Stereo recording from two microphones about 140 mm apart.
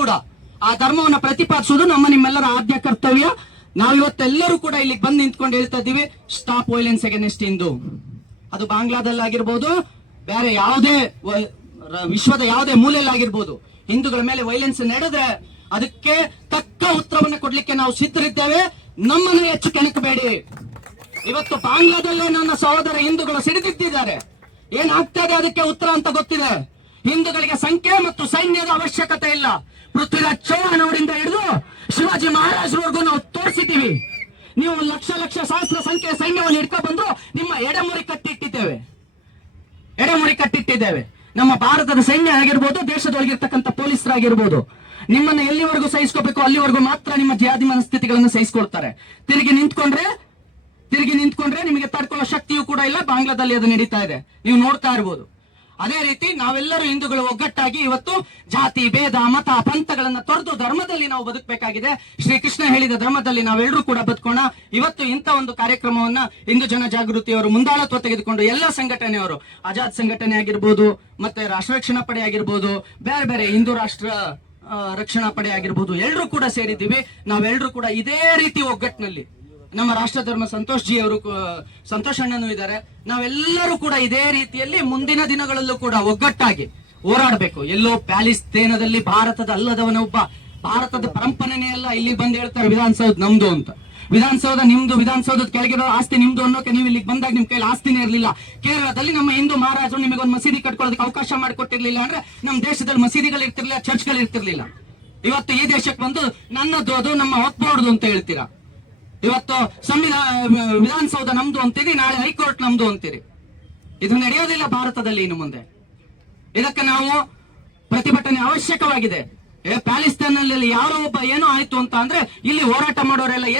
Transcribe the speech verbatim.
ಕೂಡ ಆ ಧರ್ಮವನ್ನ ಪ್ರತಿಪಾದಿಸುವುದು ನಮ್ಮ ನಿಮ್ಮೆಲ್ಲರ ಆದ್ಯ ಕರ್ತವ್ಯ. ನಾವಿವತ್ತೆಲ್ಲರೂ ಕೂಡ ಇಲ್ಲಿಗೆ ಬಂದು ನಿಂತ್ಕೊಂಡು ಹೇಳ್ತಾ ಇದ್ದೀವಿ, ಸ್ಟಾಪ್ ವೈಲೆನ್ಸ್ ಅಗೇನ್ಸ್ಟ್ ಹಿಂದೂ. ಅದು ಬಾಂಗ್ಲಾದಲ್ಲಾಗಿರ್ಬೋದು, ಬೇರೆ ಯಾವುದೇ ವಿಶ್ವದ ಯಾವುದೇ ಮೂಲೆಯಲ್ಲಾಗಿರ್ಬೋದು, ಹಿಂದೂಗಳ ಮೇಲೆ ವೈಲೆನ್ಸ್ ನಡೆದ್ರೆ ಅದಕ್ಕೆ ತಕ್ಕ ಉತ್ತರವನ್ನು ಕೊಡ್ಲಿಕ್ಕೆ ನಾವು ಸಿದ್ಧರಿದ್ದೇವೆ. ನಮ್ಮನ್ನ ಹೆಚ್ಚು ಕೆಣಕಬೇಡಿ. ಇವತ್ತು ಬಾಂಗ್ಲಾದಲ್ಲೇ ನನ್ನ ಸಹೋದರ ಹಿಂದೂಗಳು ಸಿಡಿದಿದ್ದಾರೆ. ಏನಾಗ್ತಾ ಇದೆ ಅದಕ್ಕೆ ಉತ್ತರ ಅಂತ ಗೊತ್ತಿದೆ. ಹಿಂದೂಗಳಿಗೆ ಸಂಖ್ಯೆ ಮತ್ತು ಸೈನ್ಯದ ಅವಶ್ಯಕತೆ ಇಲ್ಲ. ಪೃಥ್ವಿರಾಜ್ ಚೌಹಾಣ್ ಅವರಿಂದ ಹಿಡಿದು ಶಿವಾಜಿ ಮಹಾರಾಜರವರೆಗೂ ನಾವು ತೋರಿಸಿದ್ದೀವಿ. ನೀವು ಲಕ್ಷ ಲಕ್ಷ ಸಹಸ್ರ ಸಂಖ್ಯೆಯ ಸೈನ್ಯವನ್ನು ಹಿಡ್ಕೊಂಡು ಬಂದ್ರು ನಿಮ್ಮ ಎಡೆಮುರಿ ಕಟ್ಟಿಟ್ಟಿದ್ದೇವೆ ಎಡೆಮುರಿ ಕಟ್ಟಿಟ್ಟಿದ್ದೇವೆ ನಮ್ಮ ಭಾರತದ ಸೈನ್ಯ ಆಗಿರ್ಬೋದು, ದೇಶದೊಳಗಿರ್ತಕ್ಕಂಥ ಪೊಲೀಸರಾಗಿರ್ಬೋದು. ನಿಮ್ಮನ್ನ ಎಲ್ಲಿವರೆಗೂ ಸಹಿಸ್ಕೋಬೇಕು ಅಲ್ಲಿವರೆಗೂ ಮಾತ್ರ ನಿಮ್ಮ ಜಿಹಾದಿ ಮನಸ್ಥಿತಿಗಳನ್ನು ಸಹಿಸ್ಕೊಳ್ತಾರೆ. ತಿರುಗಿ ನಿಂತ್ಕೊಂಡ್ರೆ ತಿರುಗಿ ನಿಂತ್ಕೊಂಡ್ರೆ ನಿಮಗೆ ತಡ್ಕೊಳ್ಳೋ ಶಕ್ತಿಯೂ ಕೂಡ ಇಲ್ಲ. ಬಾಂಗ್ಲಾದಲ್ಲಿ ಅದು ನಡೀತಾ ಇದೆ, ನೀವು ನೋಡ್ತಾ ಇರ್ಬೋದು. ಅದೇ ರೀತಿ ನಾವೆಲ್ಲರೂ ಹಿಂದೂಗಳು ಒಗ್ಗಟ್ಟಾಗಿ ಇವತ್ತು ಜಾತಿ ಭೇದ ಮತ ಪಂಥಗಳನ್ನ ತೊರೆದು ಧರ್ಮದಲ್ಲಿ ನಾವು ಬದುಕಬೇಕಾಗಿದೆ. ಶ್ರೀಕೃಷ್ಣ ಹೇಳಿದ ಧರ್ಮದಲ್ಲಿ ನಾವೆಲ್ಲರೂ ಕೂಡ ಬದುಕೋಣ. ಇವತ್ತು ಇಂಥ ಒಂದು ಕಾರ್ಯಕ್ರಮವನ್ನ ಹಿಂದೂ ಜನ ಜಾಗೃತಿಯವರು ಮುಂದಾಳತ್ವ ತೆಗೆದುಕೊಂಡು ಎಲ್ಲ ಸಂಘಟನೆಯವರು, ಆಜಾದ್ ಸಂಘಟನೆ ಆಗಿರ್ಬೋದು, ಮತ್ತೆ ರಾಷ್ಟ್ರ ರಕ್ಷಣಾ ಪಡೆ ಆಗಿರ್ಬೋದು, ಬೇರೆ ಬೇರೆ ಹಿಂದೂ ರಾಷ್ಟ್ರ ರಕ್ಷಣಾ ಪಡೆ ಆಗಿರ್ಬೋದು, ಎಲ್ಲರೂ ಕೂಡ ಸೇರಿದ್ದೀವಿ. ನಾವೆಲ್ಲರೂ ಕೂಡ ಇದೇ ರೀತಿ ಒಗ್ಗಟ್ಟಿನಲ್ಲಿ, ನಮ್ಮ ರಾಷ್ಟ್ರ ಧರ್ಮ ಸಂತೋಷ್ ಜಿ ಅವರು, ಸಂತೋಷ್ ಅಣ್ಣನೂ ಇದ್ದಾರೆ, ನಾವೆಲ್ಲರೂ ಕೂಡ ಇದೇ ರೀತಿಯಲ್ಲಿ ಮುಂದಿನ ದಿನಗಳಲ್ಲೂ ಕೂಡ ಒಗ್ಗಟ್ಟಾಗಿ ಹೋರಾಡಬೇಕು. ಎಲ್ಲೋ ಪ್ಯಾಲಿಸ್ತೇನದಲ್ಲಿ ಭಾರತದ ಅಲ್ಲದವನೊಬ್ಬ, ಭಾರತದ ಪರಂಪರೆನೇ ಅಲ್ಲ, ಇಲ್ಲಿ ಬಂದು ಹೇಳ್ತಾರೆ ವಿಧಾನಸೌಧ ನಮ್ದು ಅಂತ. ವಿಧಾನಸೌಧ ನಿಮ್ದು, ವಿಧಾನಸೌಧದ ಕೆಳಗಿರೋ ಆಸ್ತಿ ನಿಮ್ದು ಅನ್ನೋಕೆ ನೀವು ಇಲ್ಲಿಗೆ ಬಂದಾಗ ನಿಮ್ ಕೈಲಿ ಆಸ್ತಿನೇ ಇರಲಿಲ್ಲ. ಕೇರಳದಲ್ಲಿ ನಮ್ಮ ಹಿಂದೂ ಮಹಾರಾಜರು ನಿಮಗೆ ಒಂದು ಮಸೀದಿ ಕಟ್ಕೊಳ್ಳೋದಕ್ಕೆ ಅವಕಾಶ ಮಾಡಿಕೊಟ್ಟಿರ್ಲಿಲ್ಲ ಅಂದ್ರೆ ನಮ್ಮ ದೇಶದಲ್ಲಿ ಮಸೀದಿಗಳು ಇರ್ತಿರ್ಲಿಲ್ಲ, ಚರ್ಚ್ಗಳು ಇರ್ತಿರ್ಲಿಲ್ಲ. ಇವತ್ತು ಈ ದೇಶಕ್ಕೆ ಬಂದು ನನ್ನದು ಅದು ನಮ್ಮ ಹೊತ್ಬಾರ್ದು ಅಂತ ಹೇಳ್ತೀರಾ. ಇವತ್ತು ಸಂವಿಧಾನ ವಿಧಾನಸೌಧ ನಮ್ದು ಅಂತೀರಿ, ನಾಳೆ ಹೈಕೋರ್ಟ್ ನಮ್ದು ಅಂತೀರಿ. ಇದು ನಡೆಯೋದಿಲ್ಲ ಭಾರತದಲ್ಲಿ ಇನ್ನು ಮುಂದೆ. ಇದಕ್ಕೆ ನಾವು ಪ್ರತಿಭಟನೆ ಅವಶ್ಯಕವಾಗಿದೆ. ಪ್ಯಾಲಿಸ್ತೇನ್ ನಲ್ಲಿ ಯಾರೋ ಒಬ್ಬ ಏನೋ ಆಯ್ತು ಅಂತ ಅಂದ್ರೆ ಇಲ್ಲಿ ಹೋರಾಟ ಮಾಡೋರೆಲ್ಲ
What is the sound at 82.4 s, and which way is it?
Speech, 35° left (ahead or behind).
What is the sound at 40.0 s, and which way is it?
A man's voice, 35° left (ahead or behind).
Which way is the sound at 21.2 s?
35° left (ahead or behind).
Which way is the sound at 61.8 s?
40° left (ahead or behind).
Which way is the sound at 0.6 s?
35° left (ahead or behind).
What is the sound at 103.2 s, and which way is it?
A man's voice, 35° left (ahead or behind).